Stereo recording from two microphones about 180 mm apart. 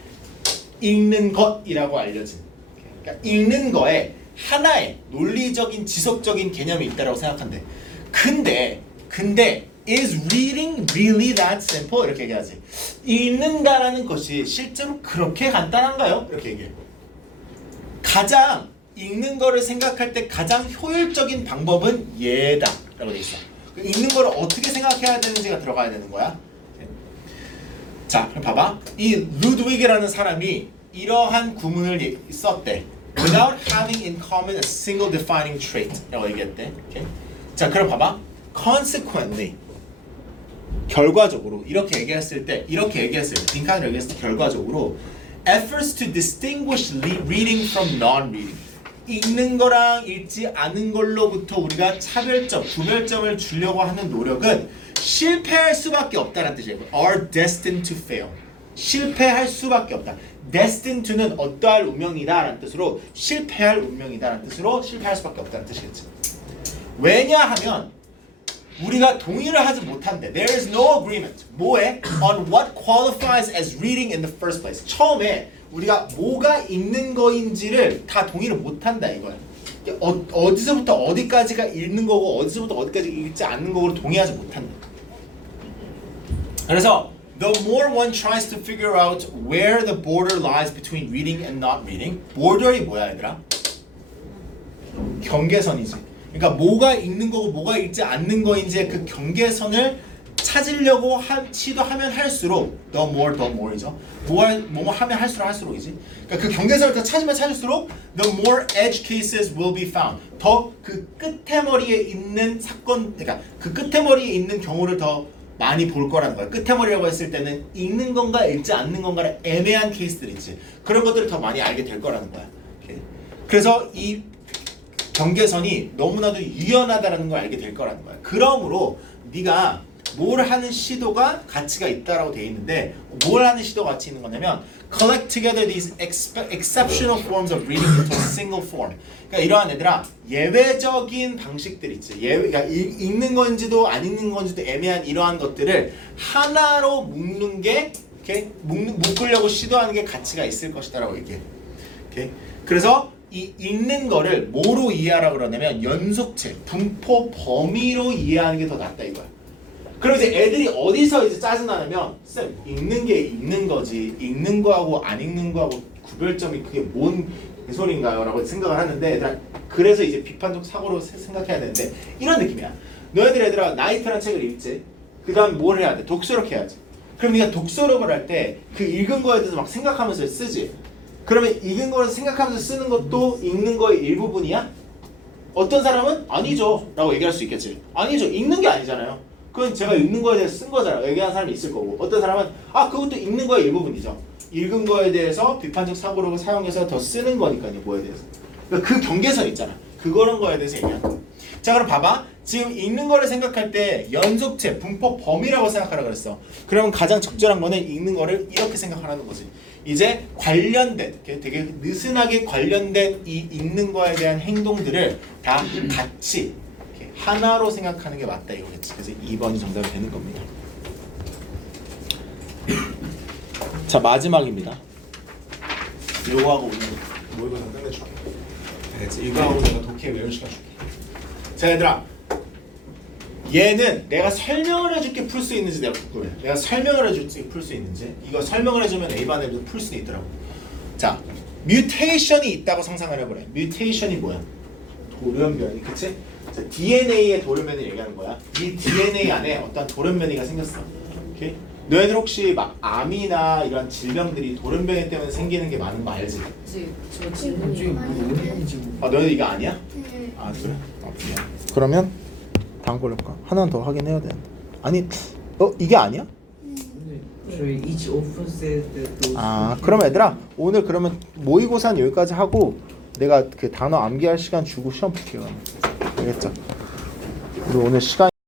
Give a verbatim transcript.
읽는 것이라고 알려진. 그러니까 읽는 거에 하나의 논리적인 지속적인 개념이 있다라고 생각한대. 근데 근데 is reading really that simple? 이렇게 얘기하지. 읽는다라는 것이 실제로 그렇게 간단한가요? 이렇게 얘기해. 가장 읽는 거를 생각할 때 가장 효율적인 방법은 얘다 라고 돼 있어. 읽는 거를 어떻게 생각해야 되는지가 들어가야 되는 거야. 자, 그럼 봐봐. 이 루드위그라는 사람이 이러한 구문을 썼대. Without having in common a single defining trait 라고 얘기했대. 오케이? 자, 그럼 봐봐. Consequently, 결과적으로 이렇게 얘기했을 때, 이렇게 얘기했을 때, 빈칸을 얘기했을 때 결과적으로 efforts to distinguish reading from non-reading, 읽는 거랑 읽지 않은 걸로부터 우리가 차별점, 구별점을 주려고 하는 노력은 실패할 수밖에 없다는 뜻이에요. are destined to fail. 실패할 수밖에 없다. destined to는 어떠할 운명이다 라는 뜻으로 실패할 운명이다 라는 뜻으로 실패할 수밖에 없다는 뜻이겠지. 왜냐하면 우리가 동의를 하지 못한대. There is no agreement. 뭐에? On what qualifies as reading in the first place. 처음에 우리가 뭐가 읽는 거인지를 다 동의를 못한다 이거야. 어, 어디서부터 어디까지가 읽는 거고 어디서부터 어디까지 읽지 않는 거로 동의하지 못한다. 그래서 the more one tries to figure out where the border lies between reading and not reading. border이 뭐야 얘들아? 경계선이지. 그러니까 뭐가 읽는 거고 뭐가 읽지 않는 거인지의 그 경계선을 찾으려고 하, 시도하면 할수록 the more, the more이죠. 뭐, 뭐 하면 할수록 할수록이지. 그러니까 그 경계선을 더 찾으면 찾을수록 the more edge cases will be found. 더 그 끝에 머리에 있는 사건, 그러니까 그 끝에 머리에 있는 경우를 더 많이 볼 거라는 거야. 끝에 머리라고 했을 때는 읽는 건가 읽지 않는 건가를 애매한 케이스들 있지. 그런 것들을 더 많이 알게 될 거라는 거야. 오케이. 그래서 이 경계선이 너무나도 유연하다는 걸 알게 될 거라는 거야. 그러므로 네가 뭘 하는 시도가 가치가 있다라고 돼 있는데 뭘 하는 시도가 가치 있는 거냐면 collect together these exceptional forms of reading into a single form. 그러니까 이러한 애들아 예외적인 방식들 있지. 예외, 그러니까 읽는 건지도 안 읽는 건지도 애매한 이러한 것들을 하나로 묶는 게 이렇게 묶는, 묶으려고 시도하는 게 가치가 있을 것이다라고 얘기해. 오케이? 그래서 이 읽는 거를 뭐로 이해하라고 그러냐면 연속체, 분포, 범위로 이해하는 게 더 낫다 이거야. 그럼 이제 애들이 어디서 이제 짜증나냐면 쌤, 읽는 게 읽는 거지 읽는 거하고 안 읽는 거하고 구별점이 그게 뭔 소린가요? 라고 생각을 하는데 얘들아 그래서 이제 비판적 사고로 생각해야 되는데 이런 느낌이야. 너희들 얘들아 나이트라는 책을 읽지 그 다음 뭘 해야 돼? 독서력 해야지. 그럼 네가 독서력을 할 때 그 읽은 거에 대해서 막 생각하면서 쓰지. 그러면 읽은 거를 생각하면서 쓰는 것도 읽는 거의 일부분이야? 어떤 사람은 아니죠 라고 얘기할 수 있겠지. 아니죠. 읽는 게 아니잖아요. 그건 제가 읽는 거에 대해서 쓴 거잖아요. 얘기하는 사람이 있을 거고 어떤 사람은 아 그것도 읽는 거의 일부분이죠. 읽은 거에 대해서 비판적 사고력을 사용해서 더 쓰는 거니까요. 뭐에 대해서. 그러니까 그 경계선 있잖아. 그런 거에 대해서 얘기하는 거야. 자 그럼 봐봐. 지금 읽는 거를 생각할 때 연속체, 분포, 범위라고 생각하라고 그랬어. 그러면 가장 적절한 거는 읽는 거를 이렇게 생각하라는 거지. 이제 관련된, 되게 느슨하게 관련된 이 읽는 거에 대한 행동들을 다 같이 하나로 생각하는 게 맞다 이거겠지. 그래서 이 번이 정답이 되는 겁니다. 자 마지막입니다. 요거하고 오늘 모의고사 끝내줄게. 알겠지? 이거하고 내가 독해 외울 시간 줄게. 자 얘들아 얘는 내가 설명을 해줄게 풀 수 있는지 내가 궁금해. 내가 설명을 해줄게 풀 수 있는지. 이거 설명을 해주면 A반에도 풀 수는 있더라고. 자 뮤테이션이 있다고 상상을 해보래. 뮤테이션이 뭐야? 돌연변이 그치? 자, 디엔에이의 돌연변을 얘기하는 거야. 이 디엔에이 안에 어떤 돌연변이가 생겼어. 오케이? 너희들 혹시 막 암이나 이런 질병들이 돌연변이 때문에 생기는 게 많은 거 알지? 네, 저 질문이 아, 너희들 이거 아니야? 네. 아, 그래? 아, 미안. 그러면 다음 걸로 볼까? 하나 더 확인해야 돼. 아니, 어? 이게 아니야? 네. 저희 each offset 아, 그럼 얘들아 오늘 그러면 모의고사는 여기까지 하고 내가 그 단어 암기할 시간 주고 시험 볼게요. 알겠죠? 우리 오늘 시간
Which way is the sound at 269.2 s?
15° right (ahead or behind).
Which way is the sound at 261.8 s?
20° right (ahead or behind).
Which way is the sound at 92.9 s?
55° right (ahead or behind).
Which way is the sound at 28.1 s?
60° right (ahead or behind).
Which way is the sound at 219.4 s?
35° right (ahead or behind).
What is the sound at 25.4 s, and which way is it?
Speech, 55° right (ahead or behind).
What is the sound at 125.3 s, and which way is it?
Speech, 60° right (ahead or behind).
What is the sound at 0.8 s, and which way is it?
Speech, 50° right (ahead or behind).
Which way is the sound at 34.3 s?
60° right (ahead or behind).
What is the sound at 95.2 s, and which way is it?
A man's voice, 60° right (ahead or behind).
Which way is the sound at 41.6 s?
60° right (ahead or behind).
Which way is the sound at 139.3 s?
55° right (ahead or behind).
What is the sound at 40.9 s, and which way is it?
A man's voice, 35° right (ahead or behind).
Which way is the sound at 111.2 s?
55° right (ahead or behind).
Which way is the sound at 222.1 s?
30° right (ahead or behind).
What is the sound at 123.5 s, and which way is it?
Speech, 60° right (ahead or behind).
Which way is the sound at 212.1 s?
45° right (ahead or behind).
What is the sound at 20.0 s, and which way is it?
Speech, 60° right (ahead or behind).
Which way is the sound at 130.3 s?
55° right (ahead or behind).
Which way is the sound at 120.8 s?
50° right (ahead or behind).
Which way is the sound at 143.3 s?
50° right (ahead or behind).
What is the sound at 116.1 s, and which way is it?
Speech, 60° right (ahead or behind).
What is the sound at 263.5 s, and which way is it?
Speech, 10° right (ahead or behind).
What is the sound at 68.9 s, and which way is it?
Speech, 55° right (ahead or behind).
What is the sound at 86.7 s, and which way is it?
Speech, 55° right (ahead or behind).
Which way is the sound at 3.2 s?
50° right (ahead or behind).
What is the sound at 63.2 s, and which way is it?
Speech, 55° right (ahead or behind).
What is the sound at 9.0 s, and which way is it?
Speech, 60° right (ahead or behind).